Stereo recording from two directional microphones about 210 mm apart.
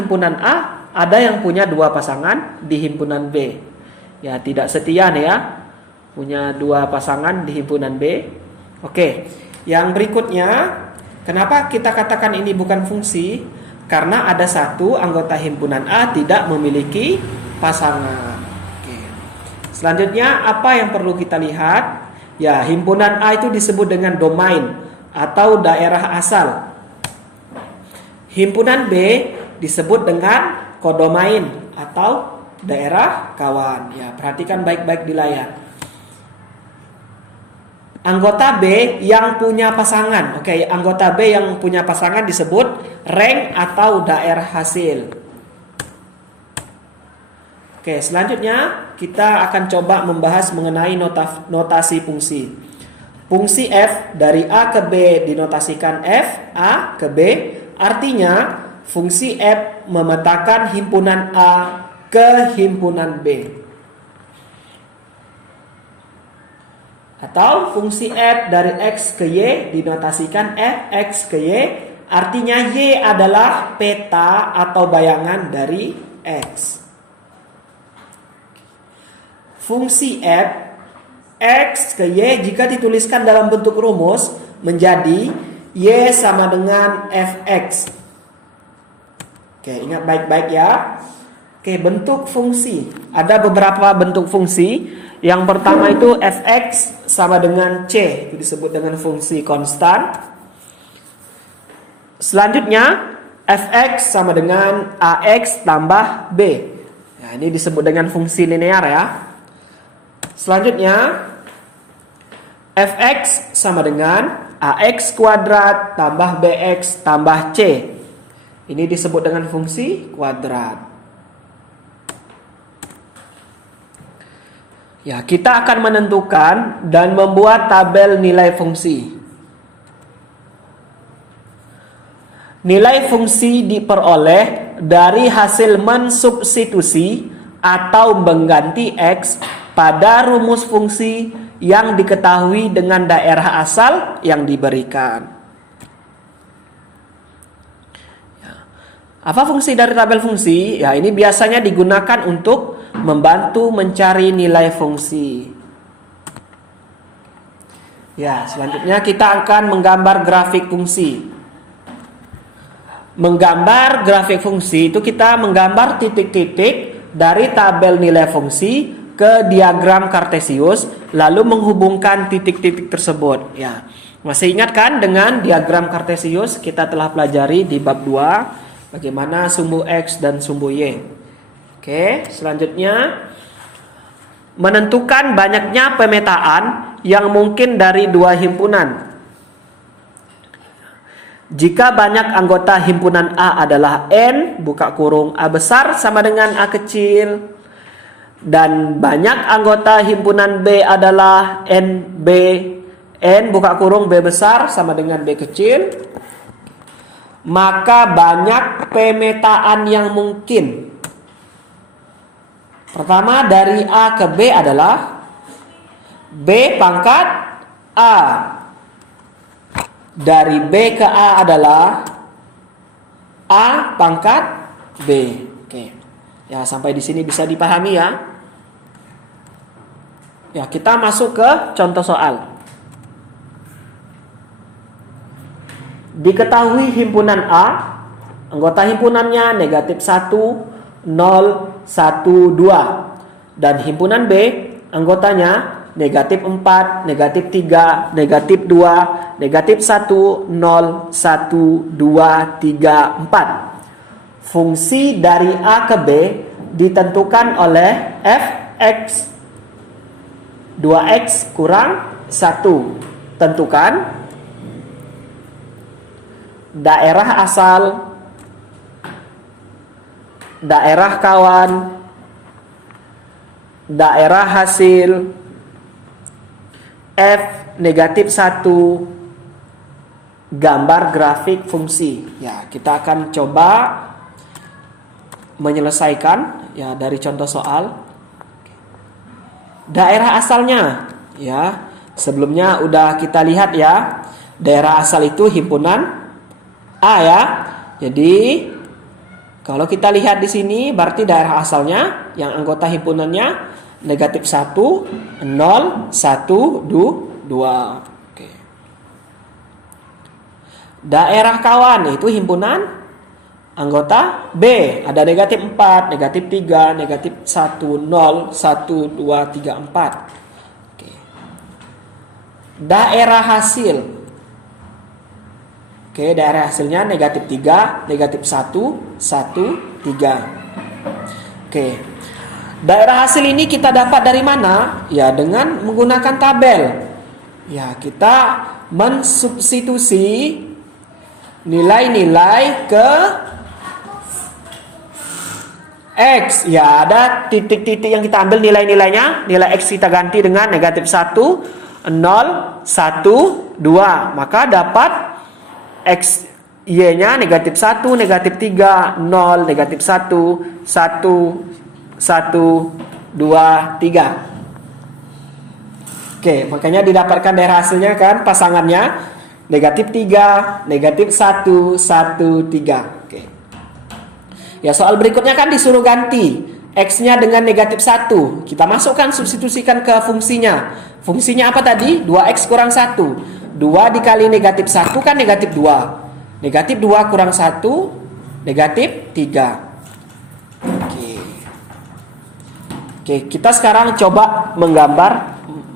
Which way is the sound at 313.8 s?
30° right (ahead or behind).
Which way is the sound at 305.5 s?
35° right (ahead or behind).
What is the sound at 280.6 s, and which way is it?
Speech, 20° right (ahead or behind).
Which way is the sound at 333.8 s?
30° right (ahead or behind).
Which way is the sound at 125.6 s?
35° right (ahead or behind).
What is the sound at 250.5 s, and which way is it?
Speech, 15° right (ahead or behind).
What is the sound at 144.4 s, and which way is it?
Speech, 40° right (ahead or behind).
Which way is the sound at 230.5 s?
25° right (ahead or behind).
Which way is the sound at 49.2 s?
50° right (ahead or behind).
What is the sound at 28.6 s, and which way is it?
A woman's voice, 55° right (ahead or behind).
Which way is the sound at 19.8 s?
50° right (ahead or behind).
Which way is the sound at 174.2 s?
40° right (ahead or behind).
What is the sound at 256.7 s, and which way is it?
A woman's voice, 20° right (ahead or behind).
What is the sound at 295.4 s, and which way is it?
A woman's voice, 45° right (ahead or behind).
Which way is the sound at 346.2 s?
35° right (ahead or behind).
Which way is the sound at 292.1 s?
25° right (ahead or behind).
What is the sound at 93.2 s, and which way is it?
Speech, 40° right (ahead or behind).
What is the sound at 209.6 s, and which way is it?
Speech, 40° right (ahead or behind).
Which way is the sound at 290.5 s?
35° right (ahead or behind).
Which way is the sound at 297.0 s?
35° right (ahead or behind).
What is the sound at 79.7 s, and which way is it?
A woman's voice, 35° right (ahead or behind).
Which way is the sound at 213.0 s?
30° right (ahead or behind).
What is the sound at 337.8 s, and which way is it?
A woman's voice, 30° right (ahead or behind).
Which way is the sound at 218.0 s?
30° right (ahead or behind).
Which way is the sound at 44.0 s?
45° right (ahead or behind).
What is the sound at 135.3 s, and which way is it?
A woman's voice, 20° right (ahead or behind).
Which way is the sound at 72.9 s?
35° right (ahead or behind).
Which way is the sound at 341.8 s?
30° right (ahead or behind).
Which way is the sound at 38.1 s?
35° right (ahead or behind).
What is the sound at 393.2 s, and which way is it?
A woman's voice, 30° right (ahead or behind).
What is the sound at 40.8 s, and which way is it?
A woman's voice, 50° right (ahead or behind).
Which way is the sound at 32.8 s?
35° right (ahead or behind).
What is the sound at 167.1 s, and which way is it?
A man's voice, 25° right (ahead or behind).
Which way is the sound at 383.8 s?
35° right (ahead or behind).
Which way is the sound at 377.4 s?
30° right (ahead or behind).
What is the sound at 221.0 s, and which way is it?
Speech, 35° right (ahead or behind).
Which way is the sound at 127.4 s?
20° right (ahead or behind).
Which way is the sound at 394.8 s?
10° right (ahead or behind).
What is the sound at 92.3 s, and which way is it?
A woman's voice, 40° right (ahead or behind).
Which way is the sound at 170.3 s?
40° right (ahead or behind).